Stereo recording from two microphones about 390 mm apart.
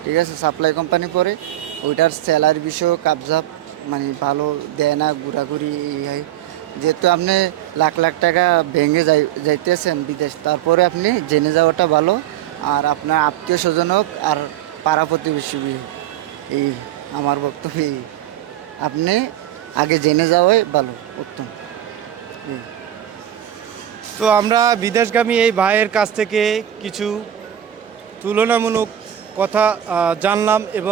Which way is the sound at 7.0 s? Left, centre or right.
Right.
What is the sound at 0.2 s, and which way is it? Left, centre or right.
A man's voice, right.